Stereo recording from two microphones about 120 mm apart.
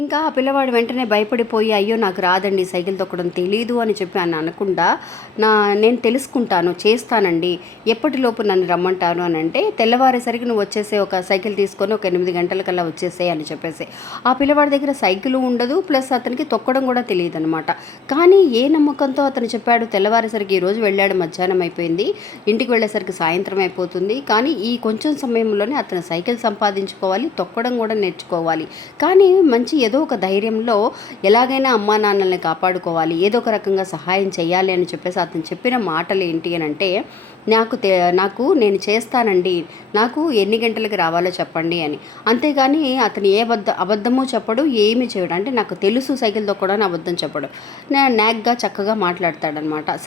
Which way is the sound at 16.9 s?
20° left (ahead or behind).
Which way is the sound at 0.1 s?
25° left (ahead or behind).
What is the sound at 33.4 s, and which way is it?
A woman's voice, 25° left (ahead or behind).